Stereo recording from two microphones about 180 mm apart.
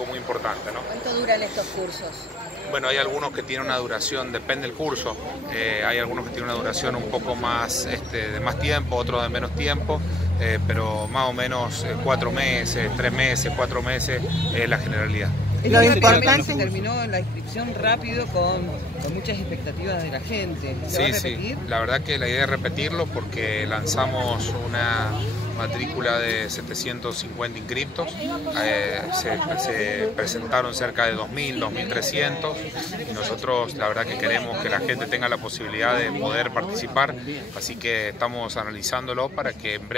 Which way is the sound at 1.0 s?
60° right (ahead or behind).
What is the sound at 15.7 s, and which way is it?
Speech, 65° left (ahead or behind).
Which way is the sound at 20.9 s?
Centre (ahead or behind).